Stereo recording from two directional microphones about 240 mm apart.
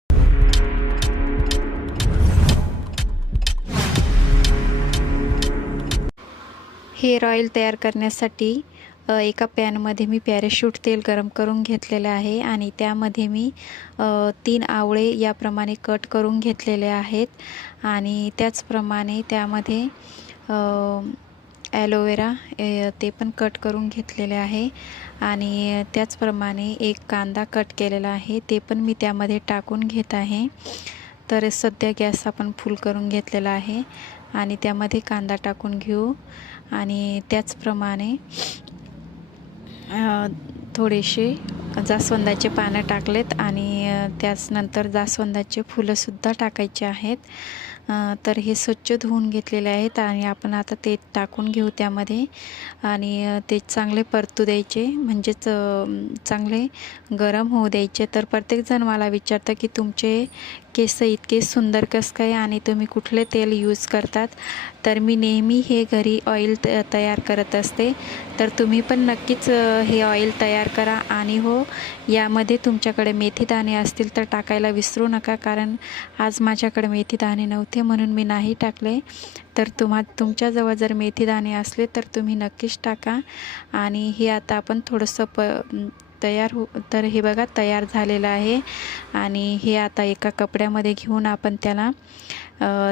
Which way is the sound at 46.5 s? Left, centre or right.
Left.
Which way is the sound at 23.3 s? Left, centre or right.
Left.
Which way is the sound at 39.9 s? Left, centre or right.
Left.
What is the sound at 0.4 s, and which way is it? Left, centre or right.
Music, centre.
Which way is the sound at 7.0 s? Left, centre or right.
Left.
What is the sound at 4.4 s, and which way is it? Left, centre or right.
Music, centre.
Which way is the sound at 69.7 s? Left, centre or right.
Left.